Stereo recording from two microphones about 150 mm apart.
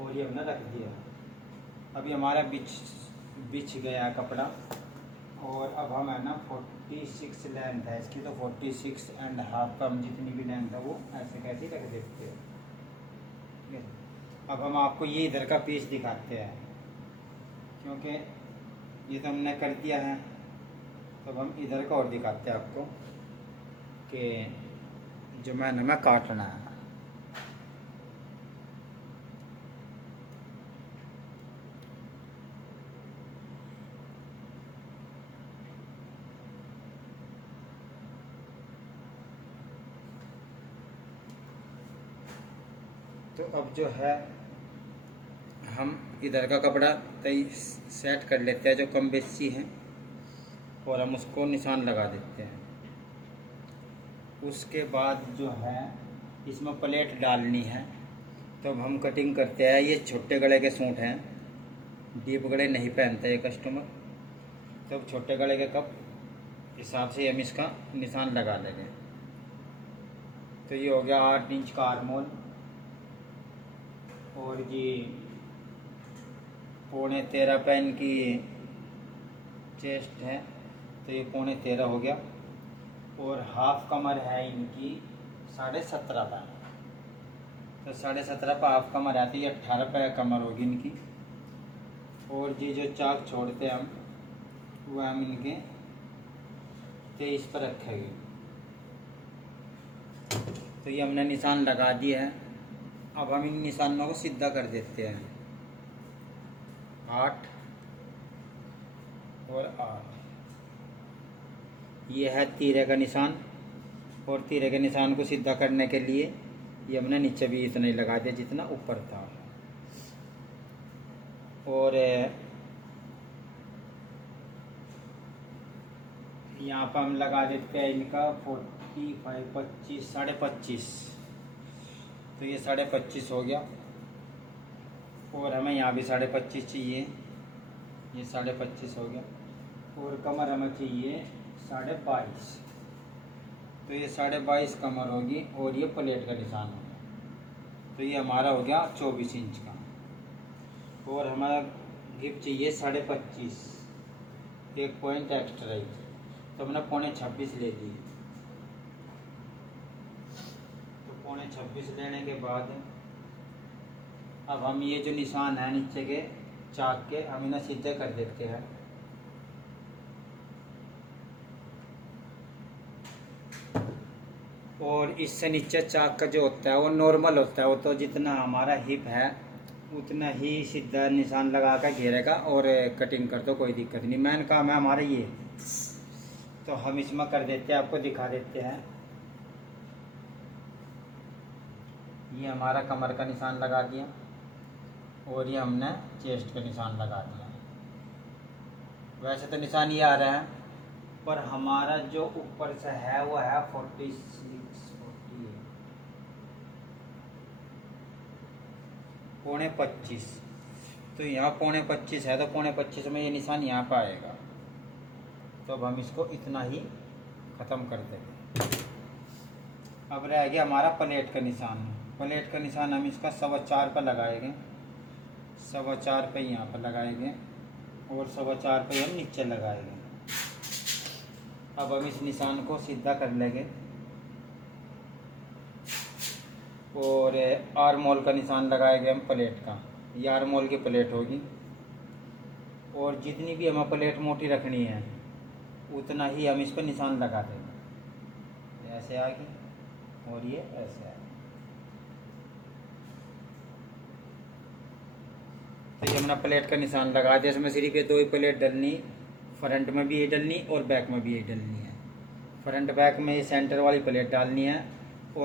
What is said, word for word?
और ये हमने रख दिया। अभी हमारा बिछ बिछ गया कपड़ा। और अब हम है ना छियालीस लेंथ है इसकी, तो छियालीस एंड हाफ का हम जितनी भी लेंथ है वो ऐसे कैसे रख देते हैं। अब हम आपको ये इधर का पीस दिखाते हैं, क्योंकि ये तो हमने कर दिया है। तो अब हम इधर का और दिखाते हैं आपको कि जो मैंने मैं काटना है। तो अब जो है हम इधर का कपड़ा तय सेट कर लेते हैं जो कम बेसी है, और हम उसको निशान लगा देते हैं। उसके बाद जो है इसमें प्लेट डालनी है। तो अब हम कटिंग करते हैं। ये छोटे गले के सूट हैं, डीप गले नहीं पहनते ये कस्टमर। तो अब छोटे गले के कप हिसाब से हम इसका निशान लगा लेंगे। तो ये हो गया आठ इंच का आर्मोल, और ये पौने तेरह पैन की चेस्ट है, तो ये पौने तेरह हो गया। और हाफ कमर है इनकी साढ़े सत्रह पैन, तो साढ़े सत्रह पर हाफ कमर आती है, अट्ठारह पे कमर होगी इनकी। और ये जो चाक छोड़ते हैं हम वो हम इनके तेईस पर रखेंगे। तो ये हमने निशान लगा दिए हैं। अब हम इन निशानों को सीधा कर देते हैं, आठ और आठ। ये है तीरे का निशान, और तीरे के निशान को सीधा करने के लिए ये हमने नीचे भी इतना ही लगा दिया जितना ऊपर था। और यहाँ पर हम लगा देते हैं इनका फोर्टी फाइव पच्चीस साढ़े पच्चीस, तो ये साढ़े पच्चीस हो गया। और हमें यहाँ भी साढ़े पच्चीस चाहिए, ये साढ़े पच्चीस हो गया। और कमर हमें चाहिए साढ़े बाईस, तो ये साढ़े बाईस कमर होगी। और ये प्लेट का निशान होगा, तो ये हमारा हो गया चौबीस इंच का। और हमारा गिप चाहिए साढ़े पच्चीस, एक पॉइंट एक्स्ट्रा ही, तो हमने पौने छब्बीस ले ली। तो पौने छब्बीस लेने के बाद अब हम ये जो निशान है नीचे के चाक के, हम इन्हें सीधे कर देते हैं। और इससे नीचे चाक का जो होता है वो नॉर्मल होता है, वो तो जितना हमारा हिप है उतना ही सीधा निशान लगा कर घेरेगा और कटिंग कर दो, कोई दिक्कत नहीं। मेन काम है हमारा ये, तो हम इसमें कर देते हैं, आपको दिखा देते हैं। ये हमारा कमर का निशान लगा दिया, और ये हमने चेस्ट का निशान लगा दिया। वैसे तो निशान ये आ रहा है, पर हमारा जो ऊपर से है वो है फोर्टी सिक्स फोर्टी पौने पच्चीस, तो यहाँ पौने पच्चीस है, तो पौने पच्चीस में ये निशान यहाँ पर आएगा। तो अब हम इसको इतना ही ख़त्म कर देंगे। अब रह गया हमारा प्लेट का निशान। प्लेट का निशान हम इसका सवा चार पर लगाएंगे, सवा चार पे यहाँ पर लगाएंगे, और सवा चार पे हम नीचे लगाएंगे। अब हम इस निशान को सीधा कर लेंगे। और आर्मोल का निशान लगाएंगे हम प्लेट का, ये आर्मोल की प्लेट होगी। और जितनी भी हमें प्लेट मोटी रखनी है उतना ही हम इस पर निशान लगा देंगे। ऐसे आगे और ये ऐसे आगे। तो ये हमने प्लेट का निशान लगा दिया। इसमें सिर्फ ये दो ही प्लेट डलनी, फ्रंट में भी ये डलनी और बैक में भी ये डलनी है। फ्रंट बैक में ये सेंटर वाली प्लेट डालनी है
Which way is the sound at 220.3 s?
55° right (ahead or behind).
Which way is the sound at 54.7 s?
60° right (ahead or behind).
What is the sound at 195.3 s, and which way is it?
Speech, 30° right (ahead or behind).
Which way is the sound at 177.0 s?
90° right.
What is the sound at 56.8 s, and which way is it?
A man's voice, 55° right (ahead or behind).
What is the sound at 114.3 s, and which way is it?
A man's voice, 55° right (ahead or behind).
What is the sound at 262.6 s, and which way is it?
A man's voice, 65° right (ahead or behind).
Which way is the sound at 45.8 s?
90° right.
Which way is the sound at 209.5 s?
60° right (ahead or behind).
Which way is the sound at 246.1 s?
55° right (ahead or behind).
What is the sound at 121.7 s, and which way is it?
A man's voice, 55° right (ahead or behind).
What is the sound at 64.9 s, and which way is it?
A man's voice, 60° right (ahead or behind).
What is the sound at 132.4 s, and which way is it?
A man's voice, 55° right (ahead or behind).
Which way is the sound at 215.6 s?
25° right (ahead or behind).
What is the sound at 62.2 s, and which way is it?
Speech, 75° right (ahead or behind).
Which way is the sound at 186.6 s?
60° right (ahead or behind).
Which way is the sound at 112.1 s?
65° right (ahead or behind).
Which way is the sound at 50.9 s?
65° right (ahead or behind).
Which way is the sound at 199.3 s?
30° right (ahead or behind).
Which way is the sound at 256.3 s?
60° right (ahead or behind).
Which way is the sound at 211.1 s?
60° right (ahead or behind).